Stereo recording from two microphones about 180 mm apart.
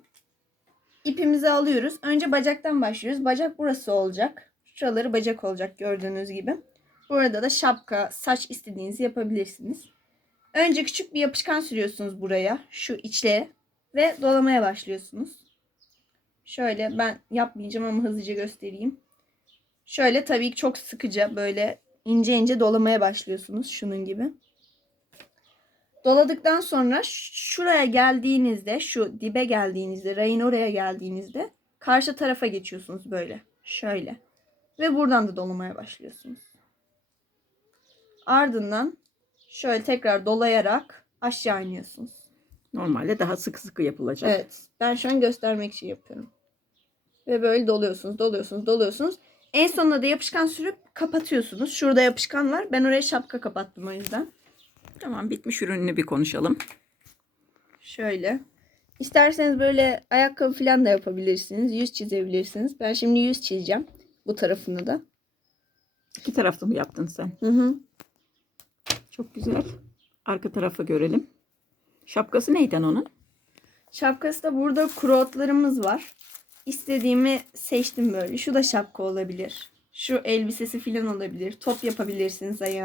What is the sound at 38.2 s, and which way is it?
Speech, 15° right (ahead or behind).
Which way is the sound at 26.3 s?
20° right (ahead or behind).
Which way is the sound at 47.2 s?
15° right (ahead or behind).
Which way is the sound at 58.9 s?
20° right (ahead or behind).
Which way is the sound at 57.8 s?
5° right (ahead or behind).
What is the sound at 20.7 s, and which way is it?
Speech, 10° right (ahead or behind).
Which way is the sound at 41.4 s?
15° right (ahead or behind).